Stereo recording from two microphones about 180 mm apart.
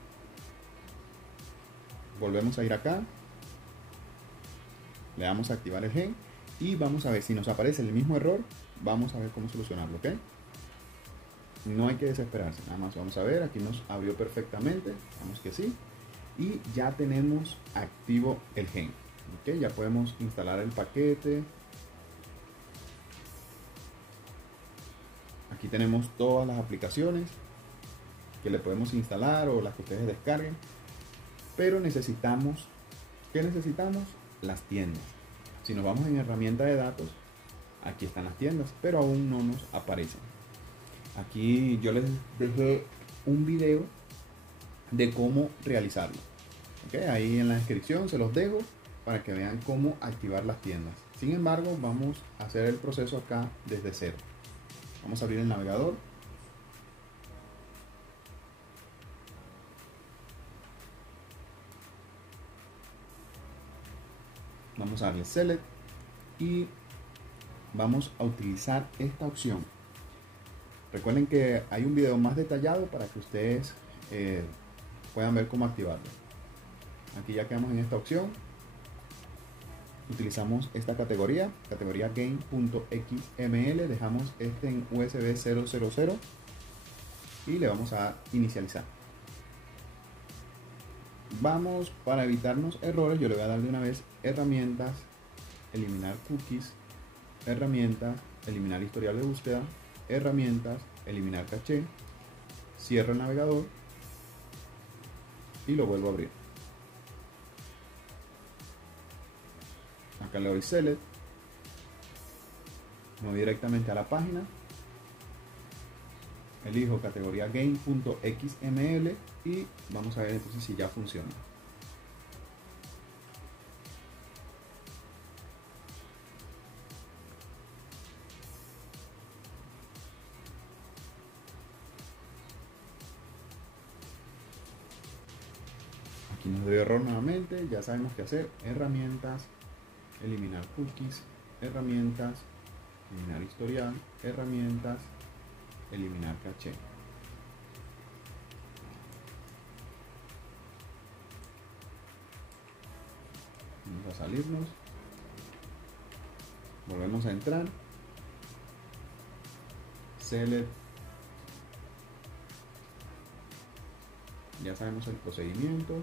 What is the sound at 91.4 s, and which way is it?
Speech, 40° right (ahead or behind).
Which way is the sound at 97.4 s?
55° right (ahead or behind).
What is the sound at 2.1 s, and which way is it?
Speech, 55° right (ahead or behind).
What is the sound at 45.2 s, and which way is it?
Speech, 55° right (ahead or behind).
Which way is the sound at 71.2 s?
60° right (ahead or behind).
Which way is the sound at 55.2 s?
45° right (ahead or behind).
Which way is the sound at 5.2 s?
45° right (ahead or behind).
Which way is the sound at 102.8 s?
55° right (ahead or behind).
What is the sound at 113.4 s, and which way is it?
Speech, 55° right (ahead or behind).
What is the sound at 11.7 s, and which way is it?
Speech, 55° right (ahead or behind).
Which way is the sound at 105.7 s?
55° right (ahead or behind).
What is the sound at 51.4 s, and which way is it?
Speech, 55° right (ahead or behind).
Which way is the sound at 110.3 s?
60° right (ahead or behind).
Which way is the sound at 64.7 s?
60° right (ahead or behind).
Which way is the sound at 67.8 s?
50° right (ahead or behind).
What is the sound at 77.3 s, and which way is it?
Speech, 55° right (ahead or behind).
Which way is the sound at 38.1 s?
55° right (ahead or behind).